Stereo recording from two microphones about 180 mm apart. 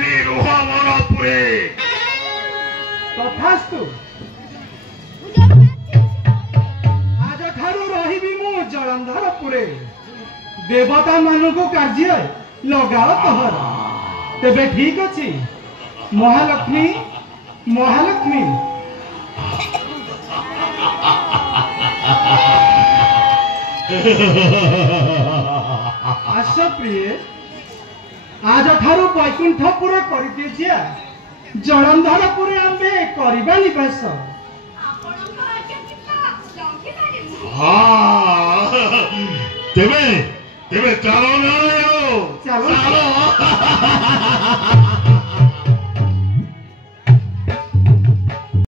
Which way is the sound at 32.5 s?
50° right (ahead or behind).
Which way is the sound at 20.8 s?
50° right (ahead or behind).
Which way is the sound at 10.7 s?
55° right (ahead or behind).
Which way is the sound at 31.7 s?
50° right (ahead or behind).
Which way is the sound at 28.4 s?
50° right (ahead or behind).